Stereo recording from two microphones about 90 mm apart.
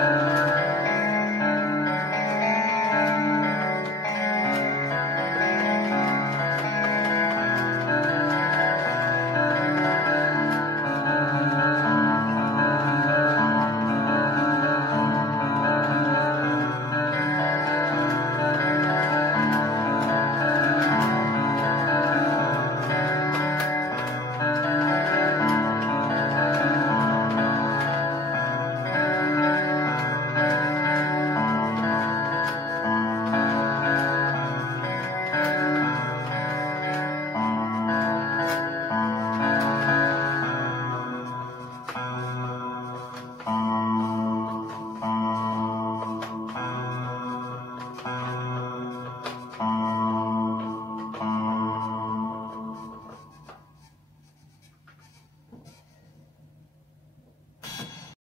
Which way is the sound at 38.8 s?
35° left (ahead or behind).